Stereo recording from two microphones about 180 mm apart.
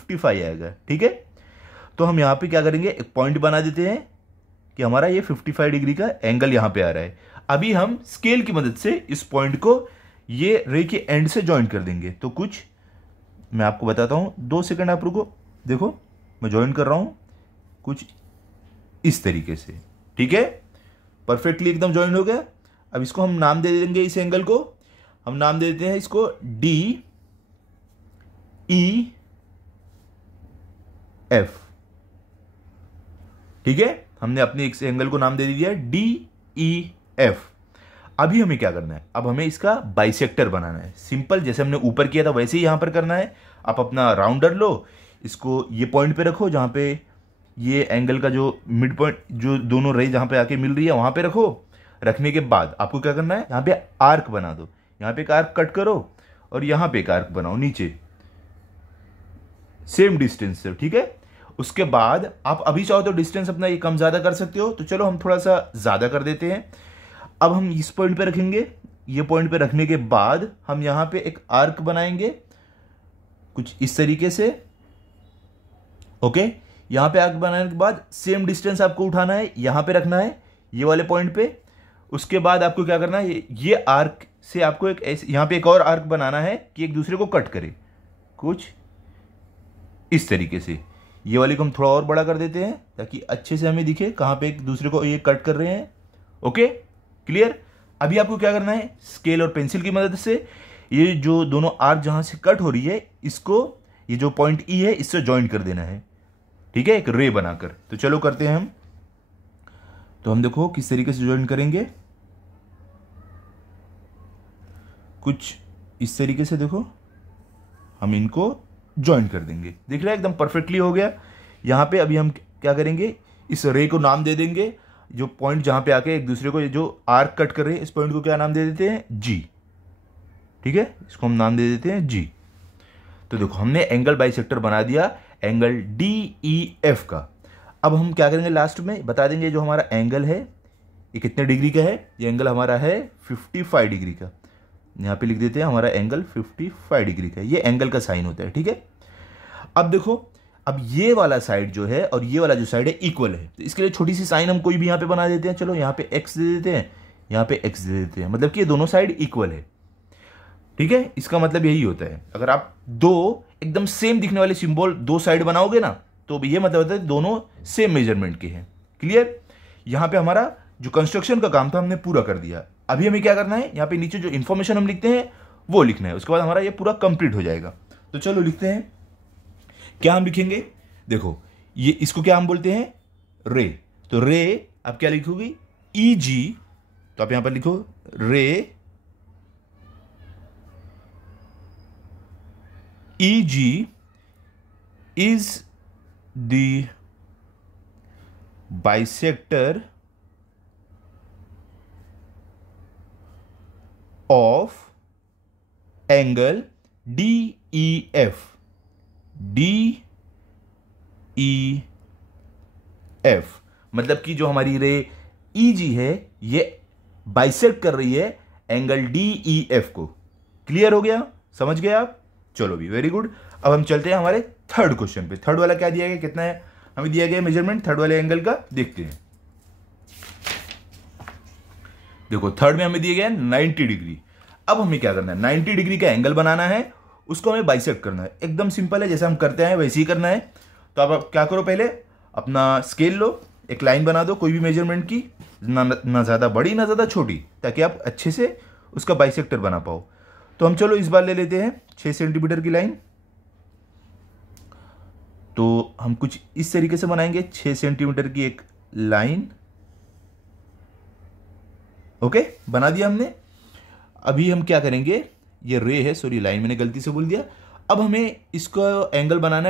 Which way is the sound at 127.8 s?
25° right (ahead or behind).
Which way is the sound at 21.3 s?
20° right (ahead or behind).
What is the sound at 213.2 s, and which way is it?
Speech, 40° right (ahead or behind).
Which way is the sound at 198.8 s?
40° right (ahead or behind).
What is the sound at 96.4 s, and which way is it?
Speech, centre (ahead or behind).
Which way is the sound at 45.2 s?
15° right (ahead or behind).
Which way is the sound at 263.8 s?
30° right (ahead or behind).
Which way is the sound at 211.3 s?
40° right (ahead or behind).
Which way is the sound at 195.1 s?
45° right (ahead or behind).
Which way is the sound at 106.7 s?
5° right (ahead or behind).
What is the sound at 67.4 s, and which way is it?
Speech, 15° right (ahead or behind).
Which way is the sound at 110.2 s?
25° right (ahead or behind).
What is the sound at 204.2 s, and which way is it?
Speech, 40° right (ahead or behind).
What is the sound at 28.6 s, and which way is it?
Speech, 20° right (ahead or behind).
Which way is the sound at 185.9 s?
50° right (ahead or behind).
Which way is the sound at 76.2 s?
25° right (ahead or behind).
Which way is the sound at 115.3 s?
30° right (ahead or behind).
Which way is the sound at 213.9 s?
10° right (ahead or behind).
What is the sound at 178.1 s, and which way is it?
Speech, 25° right (ahead or behind).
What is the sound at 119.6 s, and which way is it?
Speech, centre (ahead or behind).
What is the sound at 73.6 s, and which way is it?
Speech, 25° right (ahead or behind).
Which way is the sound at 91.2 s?
15° right (ahead or behind).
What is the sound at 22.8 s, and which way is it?
Speech, 20° right (ahead or behind).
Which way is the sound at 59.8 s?
15° left (ahead or behind).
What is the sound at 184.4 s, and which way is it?
Speech, 60° right (ahead or behind).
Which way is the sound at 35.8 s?
5° right (ahead or behind).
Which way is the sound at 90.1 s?
Centre (ahead or behind).